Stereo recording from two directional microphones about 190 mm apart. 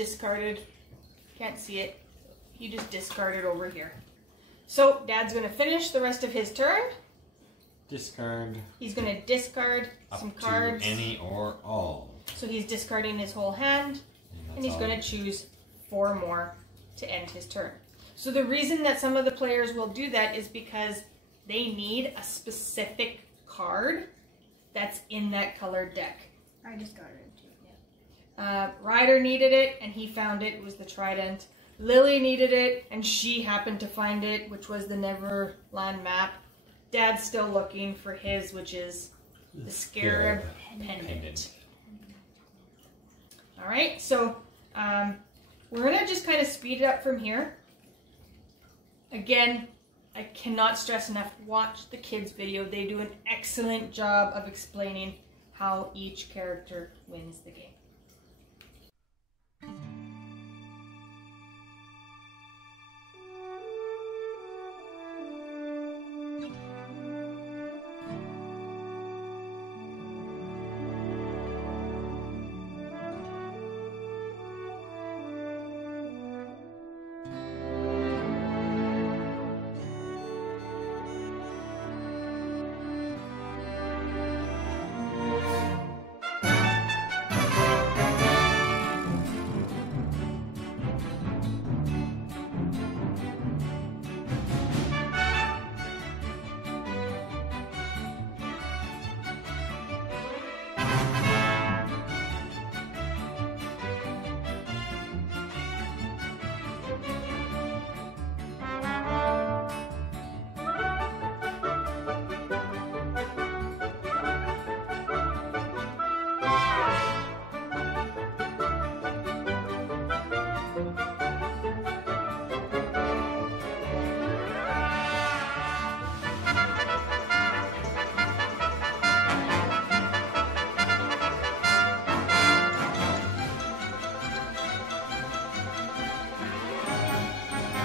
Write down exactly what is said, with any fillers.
discarded. Can't see it. He just discarded over here. So Dad's going to finish the rest of his turn. Discard. He's going to discard Up some cards. To any or all. So he's discarding his whole hand. And, and he's going to choose four more to end his turn. So the reason that some of the players will do that is because they need a specific card that's in that colored deck. I discarded it too. Yeah. Uh, Ryder needed it and he found it. It was the Trident. Lily needed it and she happened to find it, which was the Neverland map. Dad's still looking for his, which is the Scarab Pendant. Pendant. All right, so um, we're going to just kind of speed it up from here. Again, I cannot stress enough, watch the kids' video. They do an excellent job of explaining how each character wins the game.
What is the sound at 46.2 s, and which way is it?
A woman's voice, 30° right (ahead or behind).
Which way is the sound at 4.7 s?
30° right (ahead or behind).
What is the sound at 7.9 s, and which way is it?
Speech, 30° left (ahead or behind).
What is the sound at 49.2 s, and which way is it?
A woman's voice, 30° right (ahead or behind).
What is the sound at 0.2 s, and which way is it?
A woman's voice, 35° right (ahead or behind).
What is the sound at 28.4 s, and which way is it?
A woman's voice, 30° right (ahead or behind).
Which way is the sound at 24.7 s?
30° right (ahead or behind).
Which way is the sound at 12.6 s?
30° right (ahead or behind).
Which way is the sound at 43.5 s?
30° right (ahead or behind).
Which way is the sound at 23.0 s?
35° right (ahead or behind).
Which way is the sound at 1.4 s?
35° right (ahead or behind).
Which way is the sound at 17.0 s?
30° right (ahead or behind).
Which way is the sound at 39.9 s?
30° right (ahead or behind).